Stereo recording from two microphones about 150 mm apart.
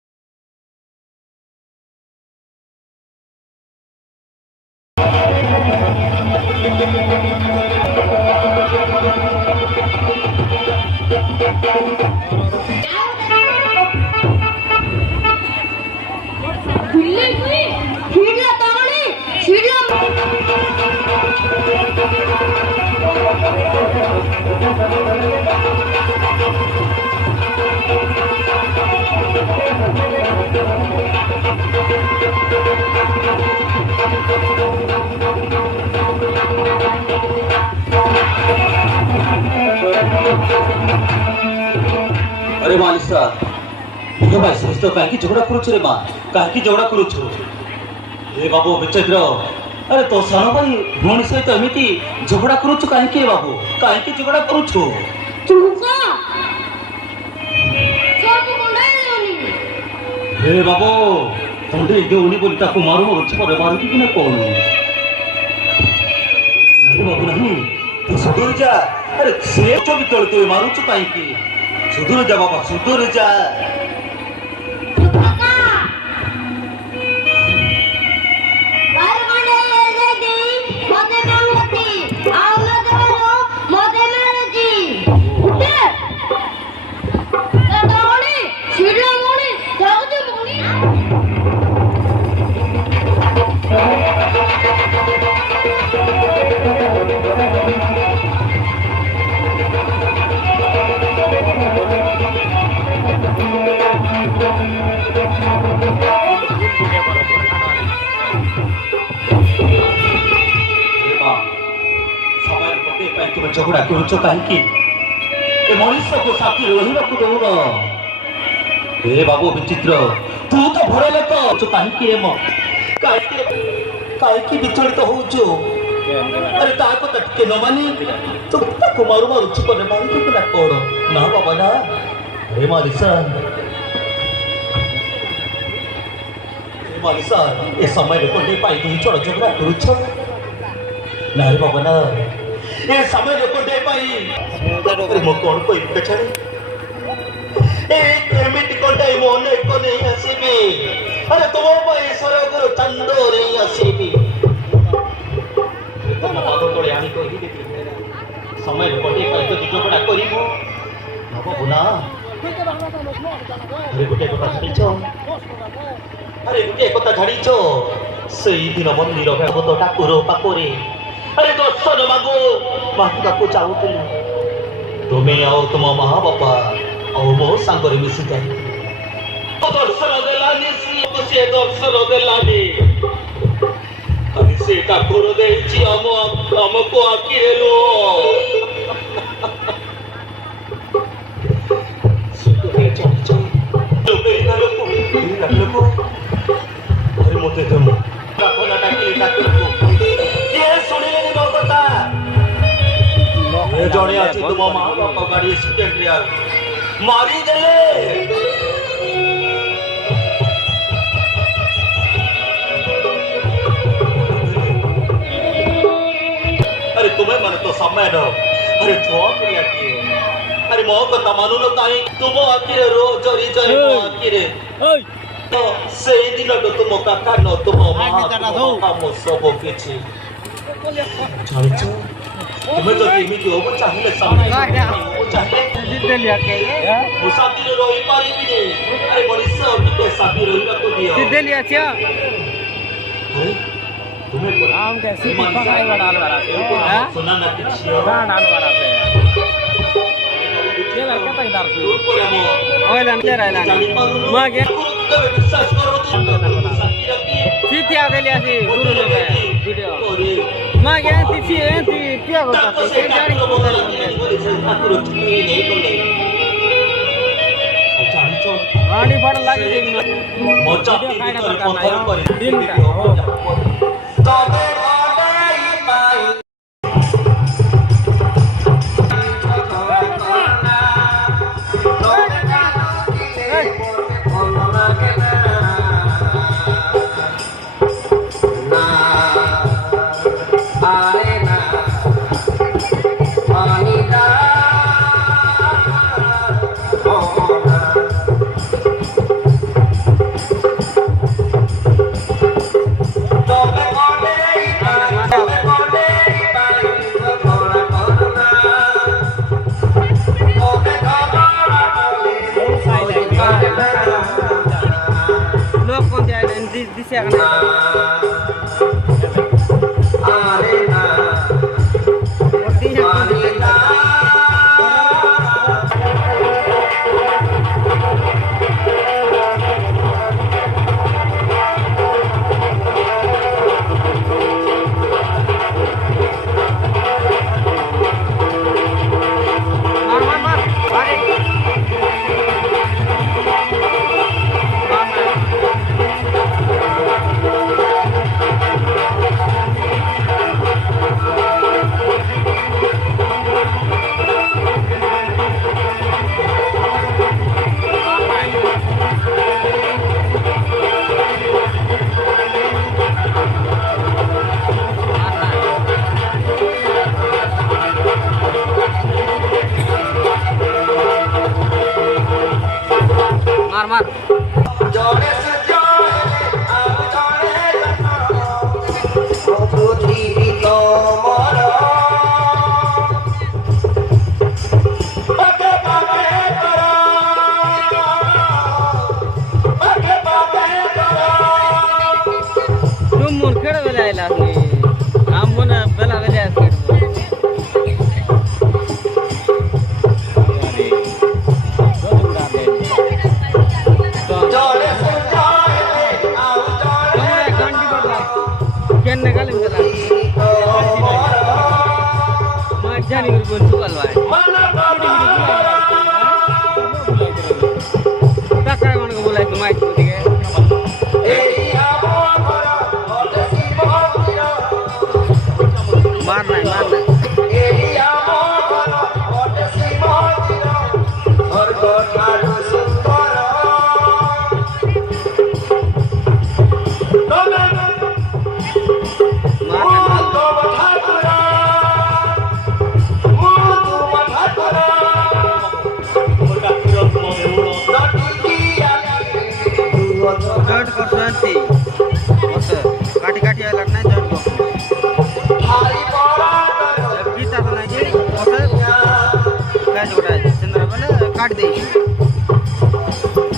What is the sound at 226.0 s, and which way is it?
Speech, 45° left (ahead or behind).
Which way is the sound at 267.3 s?
40° left (ahead or behind).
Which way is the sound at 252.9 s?
5° left (ahead or behind).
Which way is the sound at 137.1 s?
50° left (ahead or behind).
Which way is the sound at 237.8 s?
45° left (ahead or behind).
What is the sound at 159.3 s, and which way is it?
A man's voice, 50° left (ahead or behind).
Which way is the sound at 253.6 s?
40° left (ahead or behind).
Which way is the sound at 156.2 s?
45° left (ahead or behind).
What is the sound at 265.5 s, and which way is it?
Speech, 45° left (ahead or behind).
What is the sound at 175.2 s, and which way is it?
Speech, 45° left (ahead or behind).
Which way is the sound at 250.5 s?
45° left (ahead or behind).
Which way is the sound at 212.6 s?
45° left (ahead or behind).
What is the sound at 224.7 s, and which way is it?
Speech, 75° left (ahead or behind).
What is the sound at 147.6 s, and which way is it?
Music, 55° left (ahead or behind).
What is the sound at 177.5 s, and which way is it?
Speech, 45° left (ahead or behind).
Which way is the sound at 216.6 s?
40° left (ahead or behind).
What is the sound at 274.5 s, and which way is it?
Music, 50° left (ahead or behind).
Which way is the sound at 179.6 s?
45° left (ahead or behind).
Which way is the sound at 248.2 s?
20° left (ahead or behind).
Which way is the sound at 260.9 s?
5° left (ahead or behind).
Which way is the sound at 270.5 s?
45° left (ahead or behind).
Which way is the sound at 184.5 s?
45° left (ahead or behind).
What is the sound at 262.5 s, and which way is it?
Speech, 45° left (ahead or behind).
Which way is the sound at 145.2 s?
60° left (ahead or behind).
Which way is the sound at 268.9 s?
20° right (ahead or behind).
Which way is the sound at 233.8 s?
45° left (ahead or behind).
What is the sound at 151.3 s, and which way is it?
A man's voice, 55° left (ahead or behind).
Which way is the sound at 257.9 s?
5° left (ahead or behind).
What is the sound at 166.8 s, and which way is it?
A man's voice, 50° left (ahead or behind).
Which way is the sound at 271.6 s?
15° left (ahead or behind).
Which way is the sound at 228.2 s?
55° right (ahead or behind).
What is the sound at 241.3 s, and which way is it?
A man's voice, 5° left (ahead or behind).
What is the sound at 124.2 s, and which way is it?
A man's voice, 50° left (ahead or behind).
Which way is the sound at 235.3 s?
45° left (ahead or behind).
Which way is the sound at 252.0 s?
40° left (ahead or behind).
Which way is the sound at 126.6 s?
35° left (ahead or behind).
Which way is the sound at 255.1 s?
40° left (ahead or behind).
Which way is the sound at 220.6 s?
45° left (ahead or behind).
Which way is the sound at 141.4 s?
50° left (ahead or behind).